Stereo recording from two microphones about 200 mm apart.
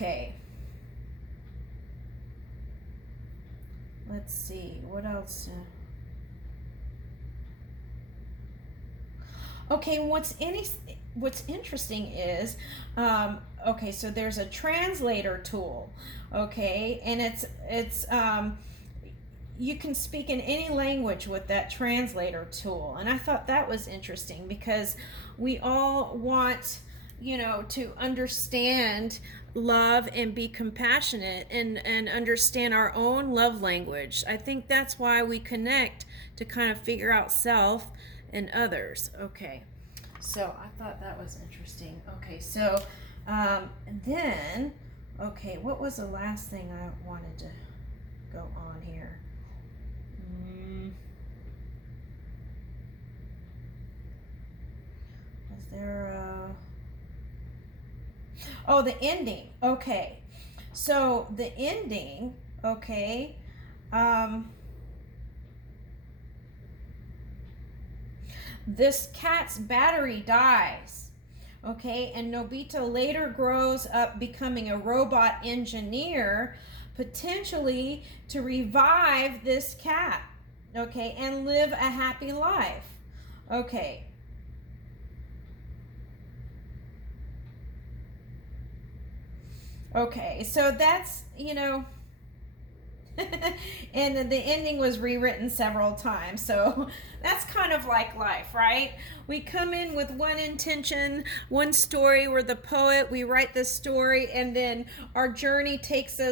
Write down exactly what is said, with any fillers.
Okay. Let's see, what else? Okay, what's any what's interesting is, um, okay, so there's a translator tool, okay, and it's it's um, you can speak in any language with that translator tool, and I thought that was interesting because we all want, you know, to understand love and be compassionate and and understand our own love language. I think that's why we connect, to kind of figure out self and others. Okay, so I thought that was interesting. Okay, so um, and then okay, what was the last thing I wanted to go on here? Mm. Was there a Oh, the ending. Okay. So the ending, okay. Um, this cat's battery dies. Okay. And Nobita later grows up becoming a robot engineer, potentially to revive this cat. Okay. And live a happy life. Okay. Okay, so that's, you know, and the ending was rewritten several times. So that's kind of like life, right? We come in with one intention, one story. We're the poet. We write the story, and then our journey takes us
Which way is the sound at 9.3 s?
50° right (ahead or behind).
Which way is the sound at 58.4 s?
50° right (ahead or behind).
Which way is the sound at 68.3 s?
50° right (ahead or behind).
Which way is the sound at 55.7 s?
50° right (ahead or behind).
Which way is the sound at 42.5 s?
50° right (ahead or behind).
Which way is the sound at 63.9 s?
50° right (ahead or behind).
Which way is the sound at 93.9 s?
50° right (ahead or behind).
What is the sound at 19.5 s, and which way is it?
A woman's voice, 50° right (ahead or behind).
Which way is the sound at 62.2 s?
35° right (ahead or behind).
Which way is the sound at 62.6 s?
50° right (ahead or behind).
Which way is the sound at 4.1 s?
50° right (ahead or behind).